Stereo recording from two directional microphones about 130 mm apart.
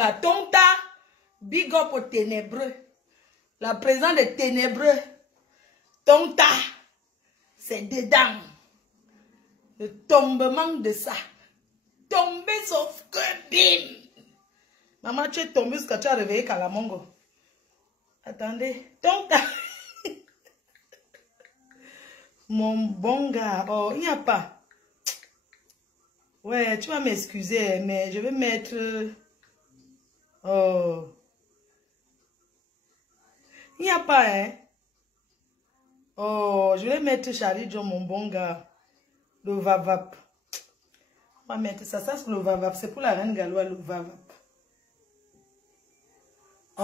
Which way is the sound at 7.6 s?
20° right (ahead or behind).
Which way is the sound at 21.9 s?
20° right (ahead or behind).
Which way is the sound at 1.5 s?
15° right (ahead or behind).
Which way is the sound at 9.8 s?
20° right (ahead or behind).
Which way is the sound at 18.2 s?
20° right (ahead or behind).